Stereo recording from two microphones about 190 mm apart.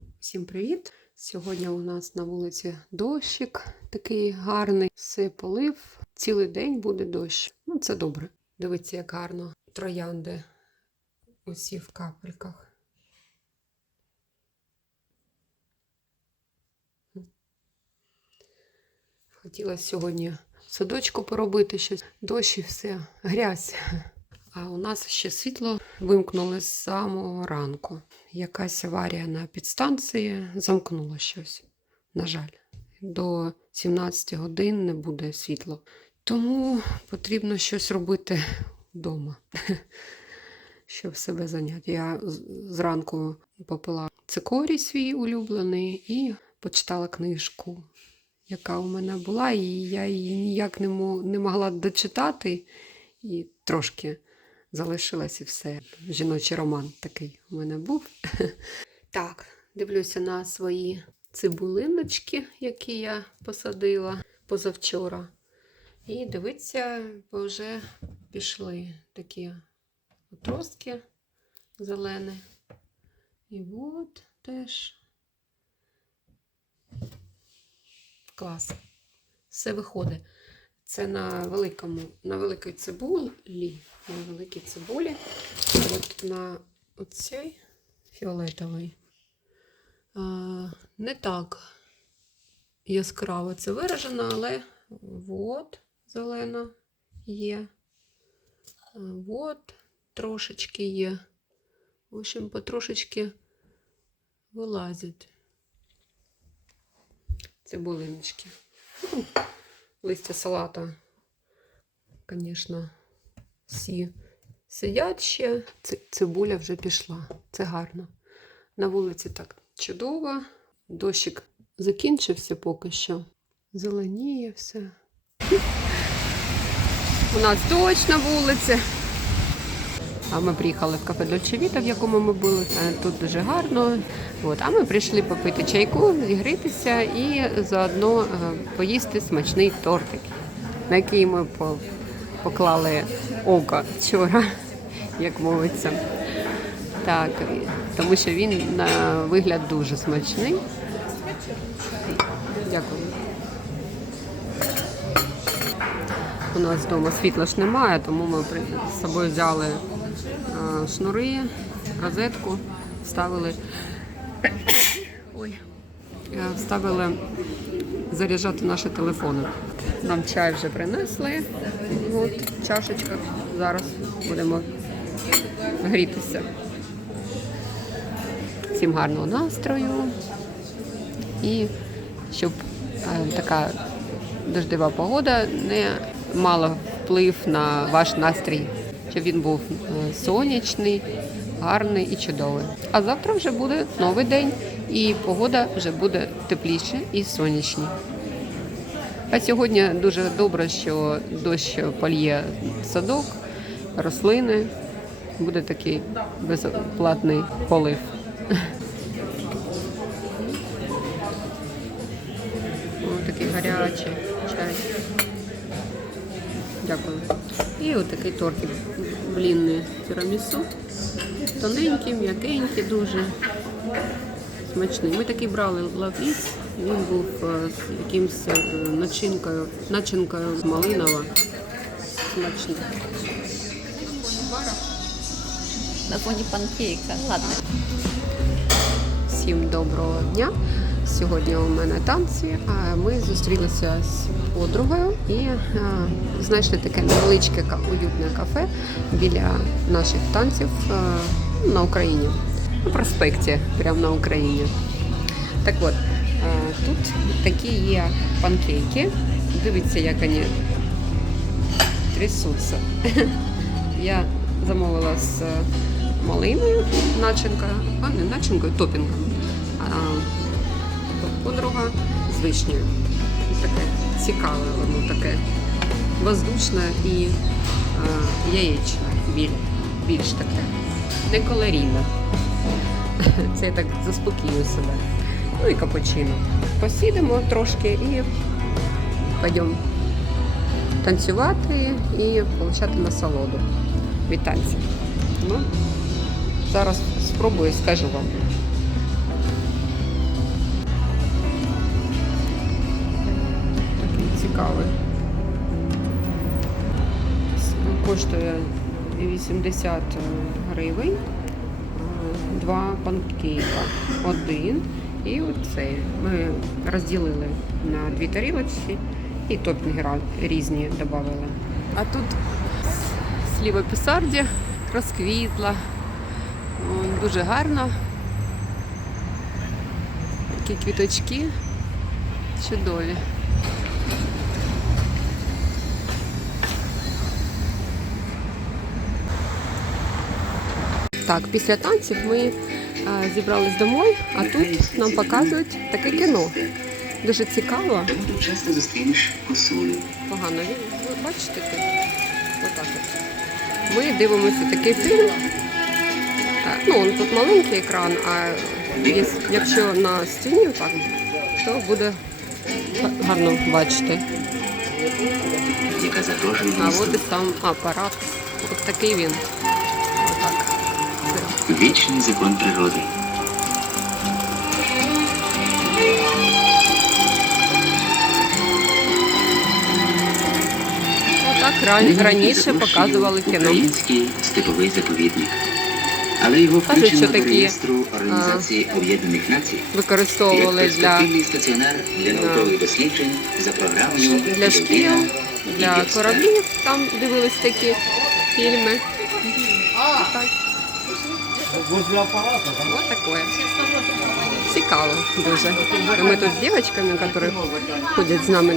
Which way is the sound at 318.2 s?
5° right (ahead or behind).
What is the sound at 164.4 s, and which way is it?
Sneeze, 5° left (ahead or behind).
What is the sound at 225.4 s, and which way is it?
A woman's voice, centre (ahead or behind).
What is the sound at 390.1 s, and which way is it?
Speech, 15° right (ahead or behind).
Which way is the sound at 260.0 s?
Centre (ahead or behind).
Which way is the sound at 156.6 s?
Centre (ahead or behind).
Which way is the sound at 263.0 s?
Centre (ahead or behind).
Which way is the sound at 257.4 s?
Centre (ahead or behind).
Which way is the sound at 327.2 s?
Centre (ahead or behind).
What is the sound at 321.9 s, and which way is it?
Speech, 15° left (ahead or behind).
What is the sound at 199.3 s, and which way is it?
Speech, centre (ahead or behind).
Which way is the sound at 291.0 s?
20° right (ahead or behind).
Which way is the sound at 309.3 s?
5° right (ahead or behind).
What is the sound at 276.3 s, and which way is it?
Speech, centre (ahead or behind).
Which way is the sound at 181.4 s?
Centre (ahead or behind).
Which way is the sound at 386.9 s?
10° right (ahead or behind).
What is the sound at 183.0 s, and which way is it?
A man's voice, centre (ahead or behind).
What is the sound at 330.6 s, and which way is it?
Speech, centre (ahead or behind).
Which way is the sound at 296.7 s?
5° right (ahead or behind).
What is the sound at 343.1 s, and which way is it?
Speech, 30° right (ahead or behind).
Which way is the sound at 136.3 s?
Centre (ahead or behind).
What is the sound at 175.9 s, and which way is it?
Speech, 5° right (ahead or behind).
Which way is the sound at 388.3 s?
20° right (ahead or behind).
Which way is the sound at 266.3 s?
5° right (ahead or behind).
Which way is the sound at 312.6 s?
5° right (ahead or behind).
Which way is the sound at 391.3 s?
65° right (ahead or behind).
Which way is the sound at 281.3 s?
5° right (ahead or behind).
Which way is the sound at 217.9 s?
5° left (ahead or behind).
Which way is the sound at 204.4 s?
5° right (ahead or behind).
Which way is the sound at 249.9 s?
20° right (ahead or behind).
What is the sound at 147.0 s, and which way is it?
A woman's voice, centre (ahead or behind).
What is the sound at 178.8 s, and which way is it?
Speech, 5° right (ahead or behind).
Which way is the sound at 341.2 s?
15° right (ahead or behind).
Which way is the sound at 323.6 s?
5° right (ahead or behind).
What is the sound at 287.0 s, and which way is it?
Speech, 5° right (ahead or behind).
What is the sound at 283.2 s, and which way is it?
Speech, 25° right (ahead or behind).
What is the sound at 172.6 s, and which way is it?
Speech, 15° right (ahead or behind).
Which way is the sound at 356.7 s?
10° right (ahead or behind).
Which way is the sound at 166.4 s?
Centre (ahead or behind).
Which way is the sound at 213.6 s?
5° right (ahead or behind).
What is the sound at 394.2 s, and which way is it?
Speech, 10° right (ahead or behind).